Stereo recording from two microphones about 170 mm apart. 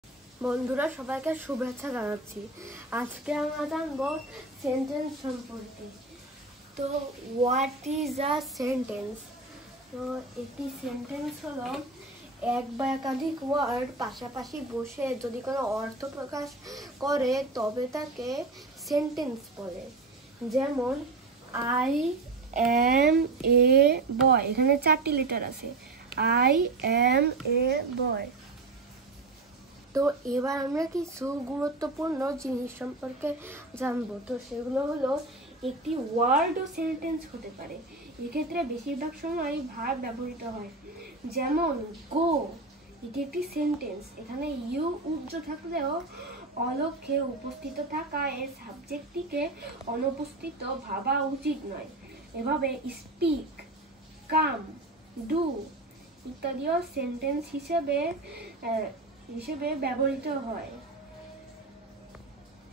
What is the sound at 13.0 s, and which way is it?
A woman's voice, 25° right (ahead or behind).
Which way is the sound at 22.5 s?
55° right (ahead or behind).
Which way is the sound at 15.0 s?
15° right (ahead or behind).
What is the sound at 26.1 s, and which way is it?
Speech, 65° right (ahead or behind).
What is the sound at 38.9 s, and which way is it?
A woman's voice, 60° right (ahead or behind).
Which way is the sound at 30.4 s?
20° right (ahead or behind).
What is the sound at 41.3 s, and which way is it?
Speech, 70° right (ahead or behind).